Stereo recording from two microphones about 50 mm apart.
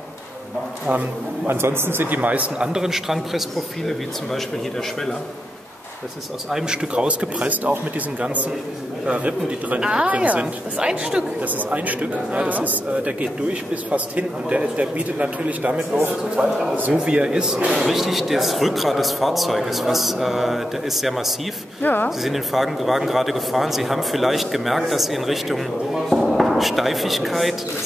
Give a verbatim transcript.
Ähm, ansonsten sind die meisten anderen Strangpressprofile, wie zum Beispiel hier der Schweller, das ist aus einem Stück rausgepresst, auch mit diesen ganzen äh, Rippen, die drin, ah, drin ja. sind. Das ist ein Stück? Das ist ein Stück. Ja, das ist, äh, der geht durch bis fast hinten. Der, der bietet natürlich damit auch, so wie er ist, richtig das Rückgrat des Fahrzeuges. Was, äh, der ist sehr massiv. Ja. Sie sind den Wagen, Wagen gerade gefahren. Sie haben vielleicht gemerkt, dass Sie in Richtung Steifigkeit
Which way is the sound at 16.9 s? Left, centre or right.
Centre.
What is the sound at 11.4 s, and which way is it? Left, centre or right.
Speech, right.